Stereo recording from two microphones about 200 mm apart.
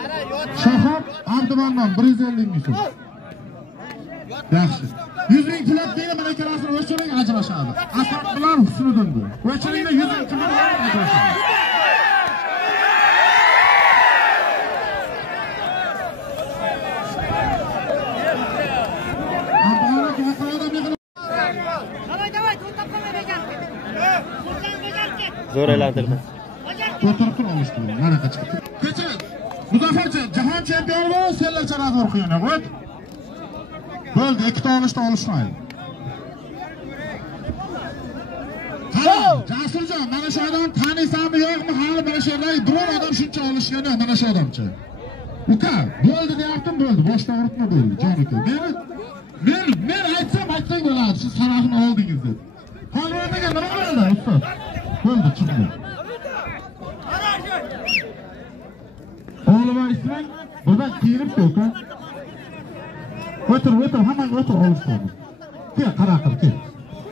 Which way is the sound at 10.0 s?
60° left (ahead or behind).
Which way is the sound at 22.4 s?
50° right (ahead or behind).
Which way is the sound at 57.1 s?
40° left (ahead or behind).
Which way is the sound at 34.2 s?
20° left (ahead or behind).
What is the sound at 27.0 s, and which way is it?
A man's voice, 35° left (ahead or behind).